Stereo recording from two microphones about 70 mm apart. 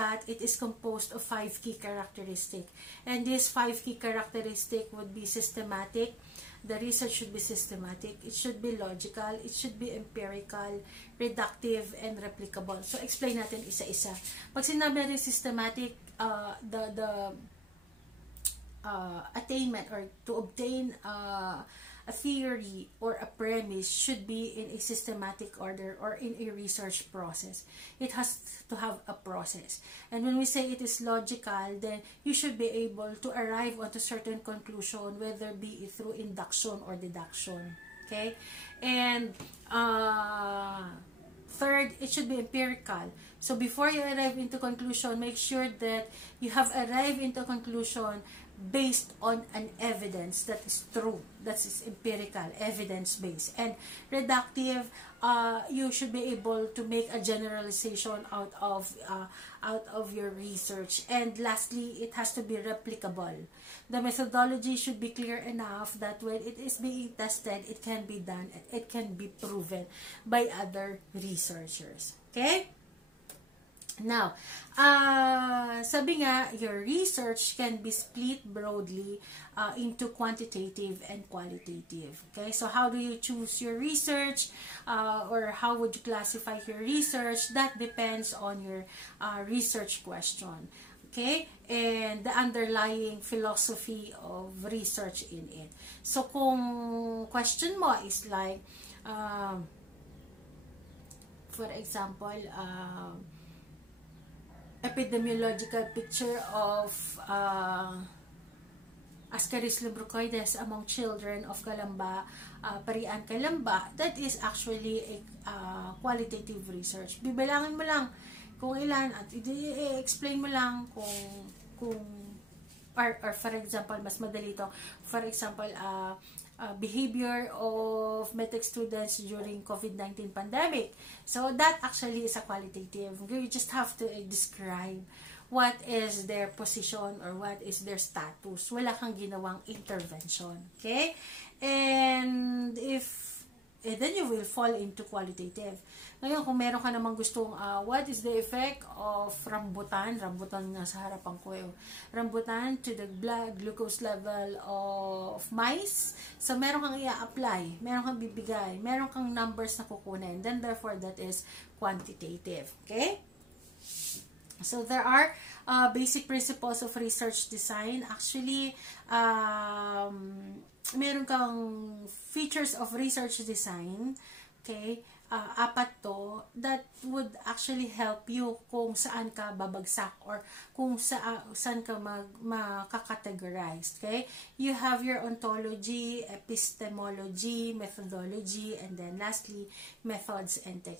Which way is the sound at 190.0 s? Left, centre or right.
Right.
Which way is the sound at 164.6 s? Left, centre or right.
Right.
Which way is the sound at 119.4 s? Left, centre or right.
Right.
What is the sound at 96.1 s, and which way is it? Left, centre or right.
A woman's voice, right.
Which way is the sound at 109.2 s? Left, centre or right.
Right.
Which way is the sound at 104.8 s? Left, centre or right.
Right.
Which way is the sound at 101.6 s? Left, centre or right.
Right.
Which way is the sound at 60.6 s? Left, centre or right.
Right.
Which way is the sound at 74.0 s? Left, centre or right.
Right.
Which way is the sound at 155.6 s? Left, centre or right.
Right.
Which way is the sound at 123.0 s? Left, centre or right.
Right.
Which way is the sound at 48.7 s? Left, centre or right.
Right.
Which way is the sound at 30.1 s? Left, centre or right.
Right.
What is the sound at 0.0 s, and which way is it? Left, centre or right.
A woman's voice, right.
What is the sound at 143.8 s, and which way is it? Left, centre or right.
A woman's voice, right.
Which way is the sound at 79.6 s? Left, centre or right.
Right.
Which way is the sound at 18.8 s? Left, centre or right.
Right.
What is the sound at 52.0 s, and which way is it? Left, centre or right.
Speech, right.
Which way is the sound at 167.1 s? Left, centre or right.
Right.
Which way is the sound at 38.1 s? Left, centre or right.
Right.